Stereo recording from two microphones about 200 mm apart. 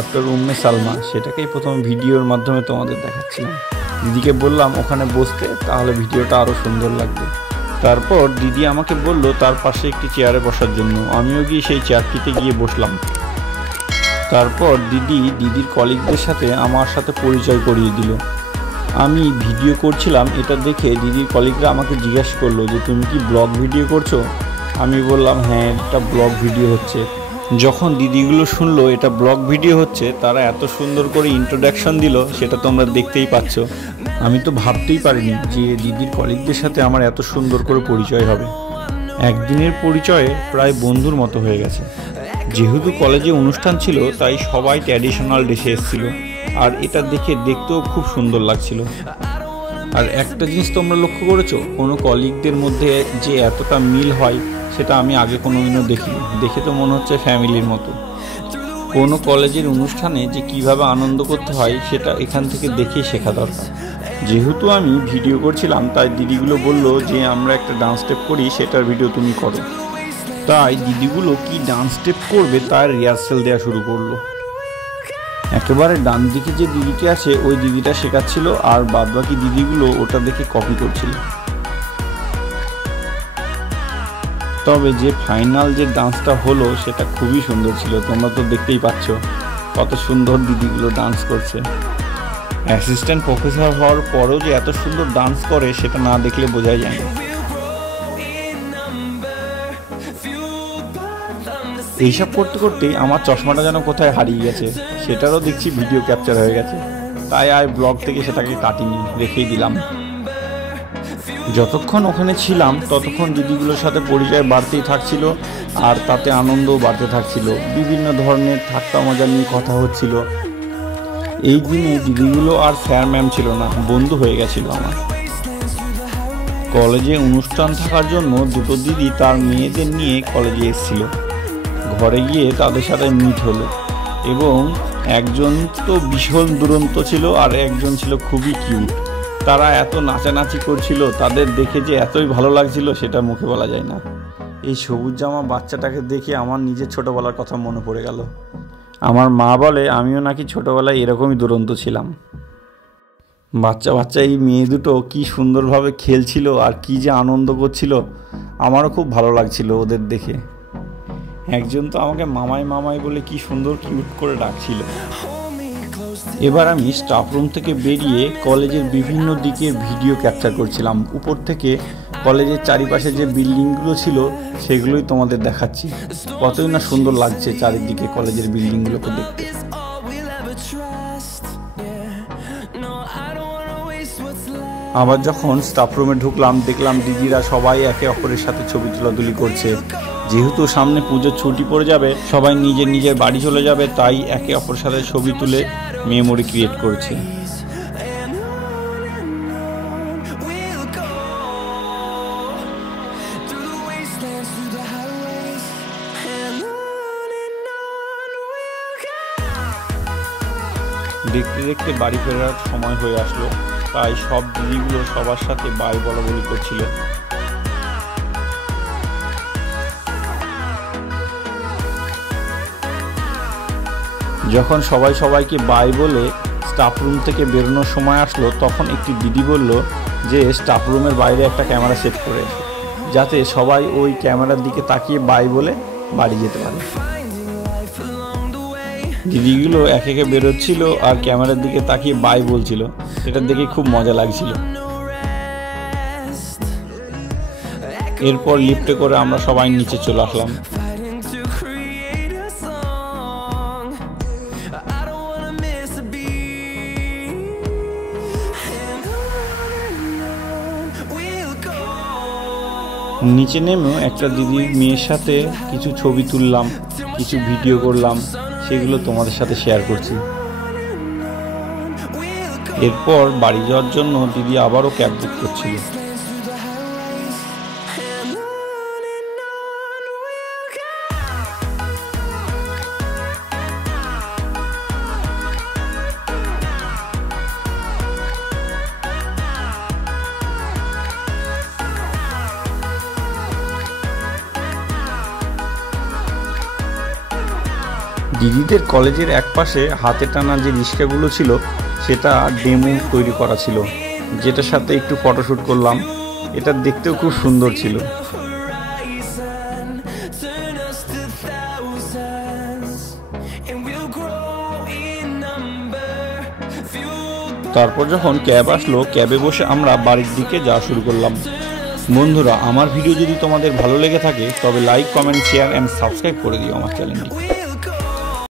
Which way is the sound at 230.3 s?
40° right (ahead or behind).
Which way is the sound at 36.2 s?
50° right (ahead or behind).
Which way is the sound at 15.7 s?
35° right (ahead or behind).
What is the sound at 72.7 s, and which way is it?
Speech, 45° right (ahead or behind).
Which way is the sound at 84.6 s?
30° right (ahead or behind).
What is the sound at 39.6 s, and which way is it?
Speech, 50° right (ahead or behind).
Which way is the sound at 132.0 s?
35° right (ahead or behind).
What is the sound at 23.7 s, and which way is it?
Speech, 25° right (ahead or behind).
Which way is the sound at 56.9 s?
45° right (ahead or behind).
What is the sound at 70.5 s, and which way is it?
Speech, 45° right (ahead or behind).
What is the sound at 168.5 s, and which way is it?
Music, centre (ahead or behind).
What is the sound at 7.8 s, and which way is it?
Speech, 35° right (ahead or behind).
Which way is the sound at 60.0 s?
30° right (ahead or behind).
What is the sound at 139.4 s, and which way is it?
Speech, 35° right (ahead or behind).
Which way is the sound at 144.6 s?
20° right (ahead or behind).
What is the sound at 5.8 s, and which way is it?
Speech, centre (ahead or behind).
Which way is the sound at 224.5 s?
35° right (ahead or behind).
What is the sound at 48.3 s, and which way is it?
Speech, 35° right (ahead or behind).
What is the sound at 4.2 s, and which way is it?
Speech, 30° right (ahead or behind).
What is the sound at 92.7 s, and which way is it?
Speech, 45° right (ahead or behind).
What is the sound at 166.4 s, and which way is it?
Speech, 35° right (ahead or behind).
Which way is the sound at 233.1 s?
35° right (ahead or behind).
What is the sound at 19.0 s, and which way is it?
Speech, 30° right (ahead or behind).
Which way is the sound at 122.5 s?
35° right (ahead or behind).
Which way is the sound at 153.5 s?
25° right (ahead or behind).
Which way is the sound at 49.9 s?
50° right (ahead or behind).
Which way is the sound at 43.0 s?
40° right (ahead or behind).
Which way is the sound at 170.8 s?
25° right (ahead or behind).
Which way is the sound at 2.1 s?
30° right (ahead or behind).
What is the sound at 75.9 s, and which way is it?
Speech, 30° right (ahead or behind).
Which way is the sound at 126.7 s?
40° right (ahead or behind).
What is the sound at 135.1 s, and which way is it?
Speech, 35° right (ahead or behind).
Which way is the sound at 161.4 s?
40° right (ahead or behind).